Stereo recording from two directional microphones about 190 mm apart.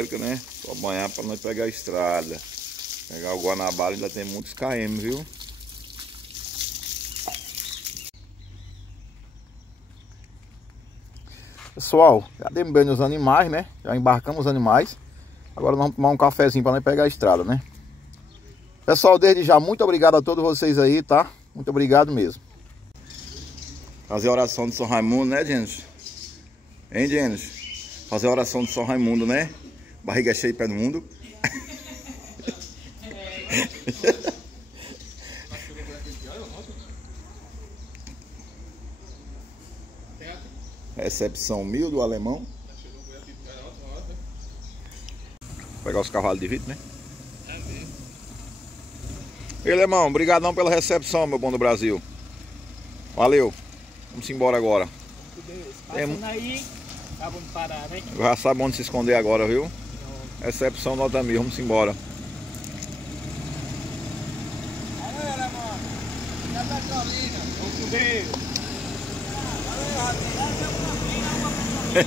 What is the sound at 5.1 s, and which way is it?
Speech, 20° right (ahead or behind).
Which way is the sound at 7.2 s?
35° right (ahead or behind).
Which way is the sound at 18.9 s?
15° right (ahead or behind).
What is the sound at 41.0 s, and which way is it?
Speech, 10° right (ahead or behind).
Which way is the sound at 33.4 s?
15° right (ahead or behind).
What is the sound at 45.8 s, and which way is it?
Speech, centre (ahead or behind).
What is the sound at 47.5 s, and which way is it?
Vehicle, 55° right (ahead or behind).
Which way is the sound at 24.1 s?
15° right (ahead or behind).